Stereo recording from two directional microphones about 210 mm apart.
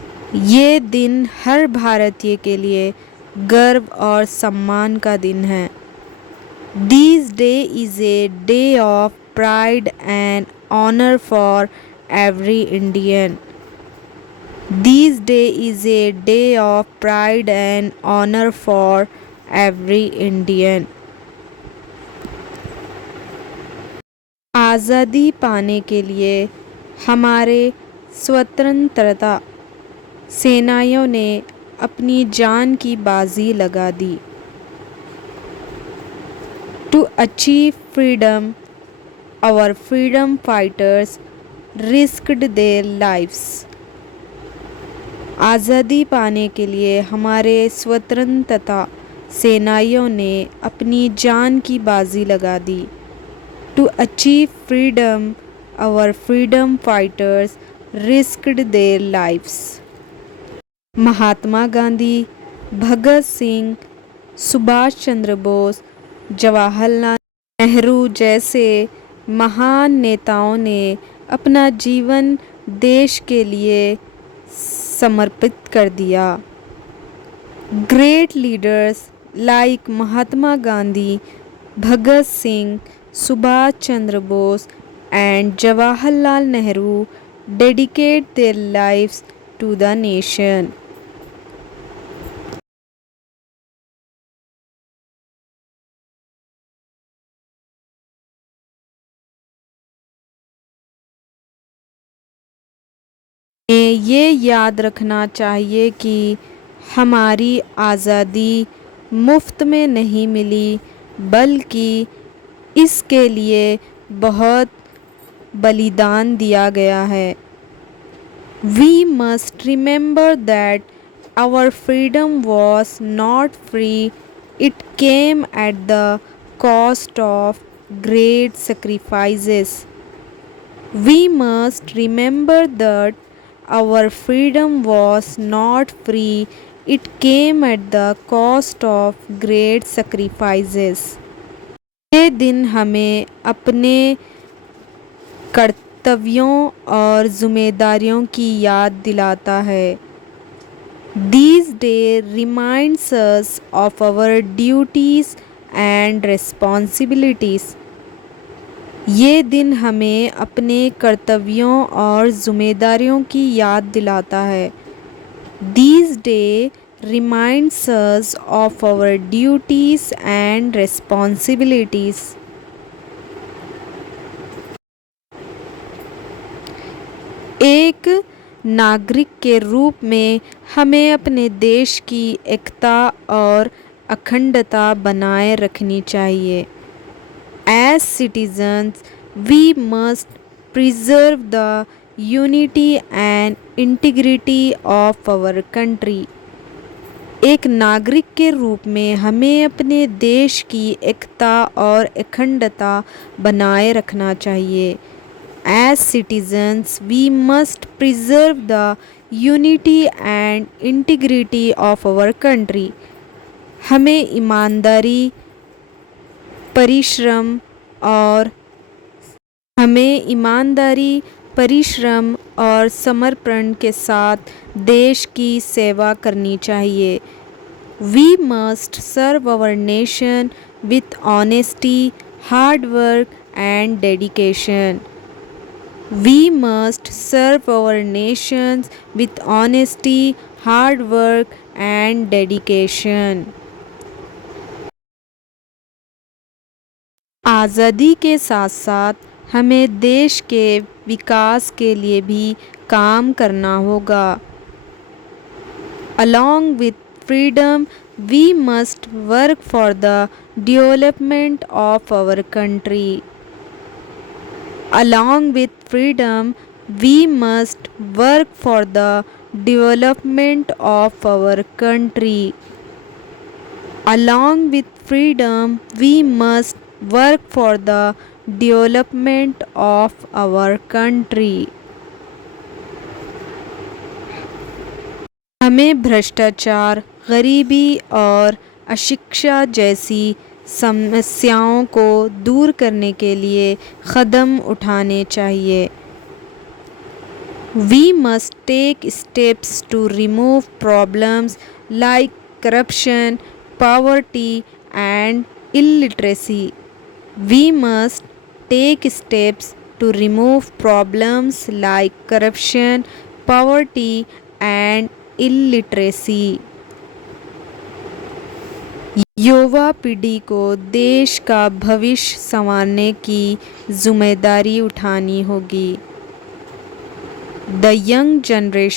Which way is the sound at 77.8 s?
50° left (ahead or behind).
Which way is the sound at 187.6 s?
50° left (ahead or behind).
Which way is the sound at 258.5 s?
45° left (ahead or behind).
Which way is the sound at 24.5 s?
45° left (ahead or behind).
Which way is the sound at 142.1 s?
45° left (ahead or behind).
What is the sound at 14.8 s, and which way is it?
Speech, 50° left (ahead or behind).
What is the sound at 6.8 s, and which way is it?
Speech, 50° left (ahead or behind).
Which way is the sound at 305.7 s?
45° left (ahead or behind).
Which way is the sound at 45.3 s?
45° left (ahead or behind).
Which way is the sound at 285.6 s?
50° left (ahead or behind).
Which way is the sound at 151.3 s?
45° left (ahead or behind).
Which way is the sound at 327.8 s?
50° left (ahead or behind).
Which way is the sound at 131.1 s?
45° left (ahead or behind).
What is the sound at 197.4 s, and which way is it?
Speech, 45° left (ahead or behind).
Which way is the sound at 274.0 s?
50° left (ahead or behind).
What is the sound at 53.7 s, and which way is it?
Speech, 45° left (ahead or behind).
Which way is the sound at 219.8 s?
50° left (ahead or behind).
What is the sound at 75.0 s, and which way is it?
Speech, 50° left (ahead or behind).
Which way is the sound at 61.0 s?
45° left (ahead or behind).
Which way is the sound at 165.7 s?
45° left (ahead or behind).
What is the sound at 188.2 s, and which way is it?
Speech, 50° left (ahead or behind).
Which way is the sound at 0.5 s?
50° left (ahead or behind).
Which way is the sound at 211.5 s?
45° left (ahead or behind).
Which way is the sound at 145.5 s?
45° left (ahead or behind).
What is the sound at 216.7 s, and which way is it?
Speech, 45° left (ahead or behind).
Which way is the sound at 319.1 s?
45° left (ahead or behind).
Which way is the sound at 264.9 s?
50° left (ahead or behind).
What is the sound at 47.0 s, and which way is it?
Speech, 45° left (ahead or behind).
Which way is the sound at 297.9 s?
50° left (ahead or behind).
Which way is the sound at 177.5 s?
45° left (ahead or behind).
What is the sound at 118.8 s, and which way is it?
Speech, 45° left (ahead or behind).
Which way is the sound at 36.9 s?
45° left (ahead or behind).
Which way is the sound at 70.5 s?
50° left (ahead or behind).